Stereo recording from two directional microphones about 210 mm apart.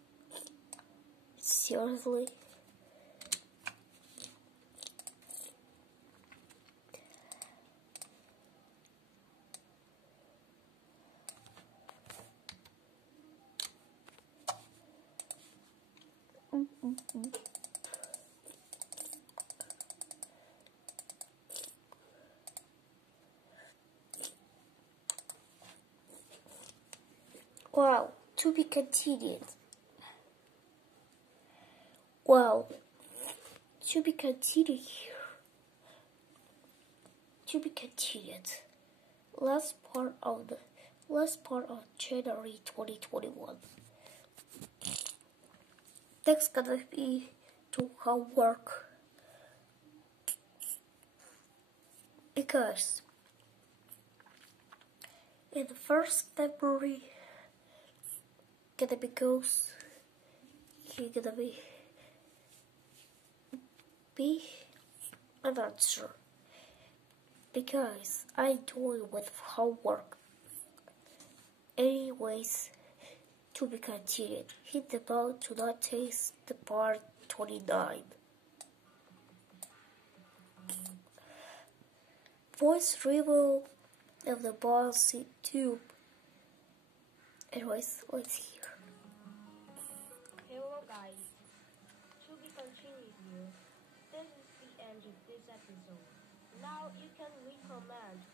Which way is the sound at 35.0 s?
10° left (ahead or behind).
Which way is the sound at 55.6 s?
5° right (ahead or behind).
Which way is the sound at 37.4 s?
Centre (ahead or behind).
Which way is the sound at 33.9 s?
10° left (ahead or behind).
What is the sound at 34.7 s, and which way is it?
Speech, 30° left (ahead or behind).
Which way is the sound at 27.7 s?
10° left (ahead or behind).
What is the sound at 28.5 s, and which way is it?
Speech, 15° left (ahead or behind).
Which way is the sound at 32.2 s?
10° left (ahead or behind).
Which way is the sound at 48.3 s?
10° right (ahead or behind).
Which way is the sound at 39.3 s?
Centre (ahead or behind).